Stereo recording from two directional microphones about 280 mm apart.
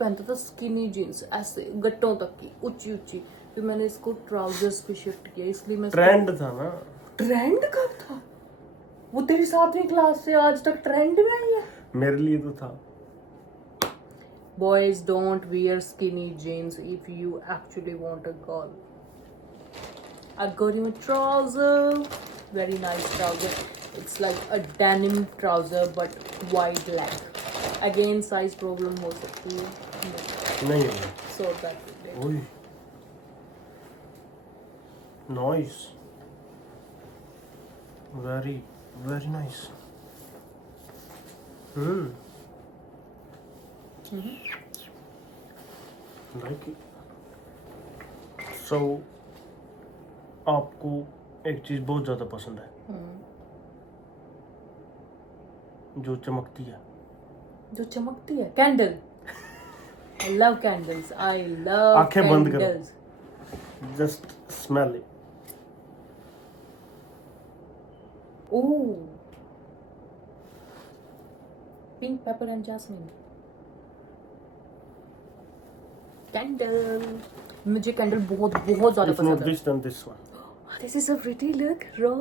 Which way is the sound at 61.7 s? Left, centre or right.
Centre.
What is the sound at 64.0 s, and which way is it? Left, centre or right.
Speech, centre.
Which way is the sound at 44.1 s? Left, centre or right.
Centre.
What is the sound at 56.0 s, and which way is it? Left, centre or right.
Speech, centre.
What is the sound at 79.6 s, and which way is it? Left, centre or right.
Speech, centre.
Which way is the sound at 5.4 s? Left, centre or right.
Centre.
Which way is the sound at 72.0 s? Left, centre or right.
Centre.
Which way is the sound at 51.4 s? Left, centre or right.
Centre.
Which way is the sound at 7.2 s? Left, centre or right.
Centre.